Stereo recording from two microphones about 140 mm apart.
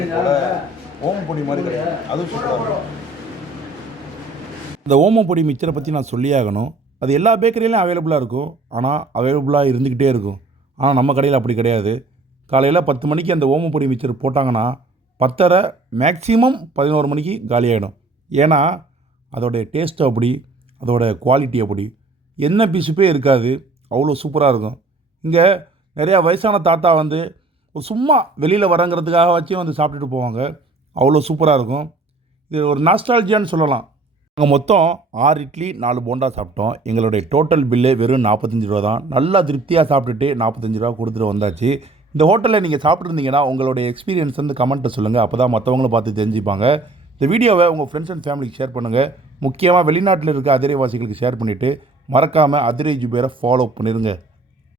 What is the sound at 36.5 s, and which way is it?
Speech, 50° right (ahead or behind).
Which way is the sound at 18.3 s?
55° right (ahead or behind).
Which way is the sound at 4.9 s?
55° right (ahead or behind).